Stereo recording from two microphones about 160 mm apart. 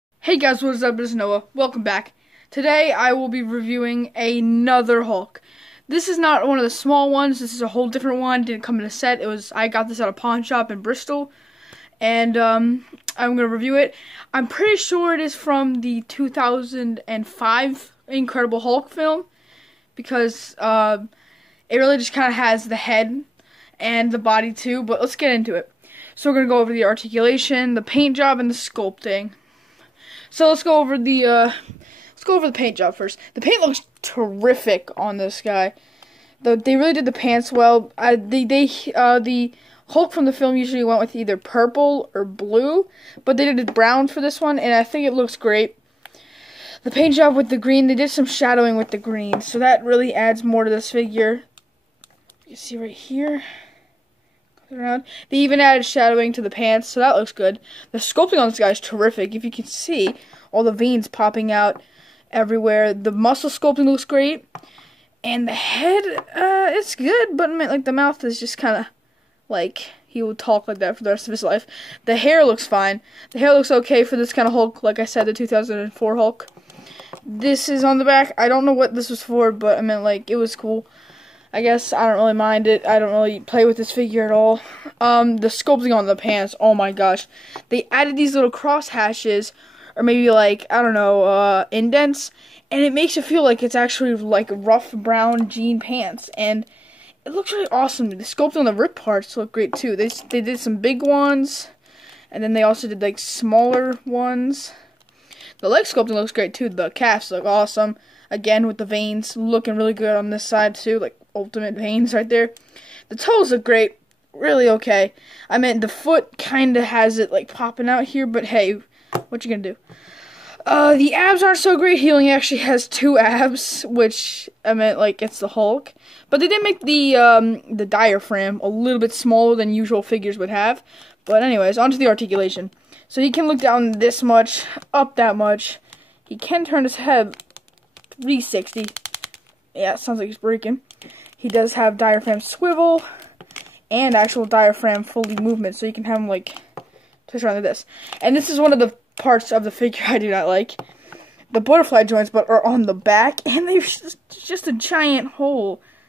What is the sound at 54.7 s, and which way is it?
A woman's voice, centre (ahead or behind).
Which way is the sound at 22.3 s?
Centre (ahead or behind).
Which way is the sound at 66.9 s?
Centre (ahead or behind).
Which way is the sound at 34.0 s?
15° right (ahead or behind).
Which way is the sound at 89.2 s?
Centre (ahead or behind).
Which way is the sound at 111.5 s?
5° left (ahead or behind).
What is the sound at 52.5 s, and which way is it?
A woman's voice, centre (ahead or behind).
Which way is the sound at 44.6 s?
Centre (ahead or behind).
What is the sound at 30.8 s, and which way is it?
Speech, 15° right (ahead or behind).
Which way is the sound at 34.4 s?
Centre (ahead or behind).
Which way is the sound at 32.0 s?
65° right (ahead or behind).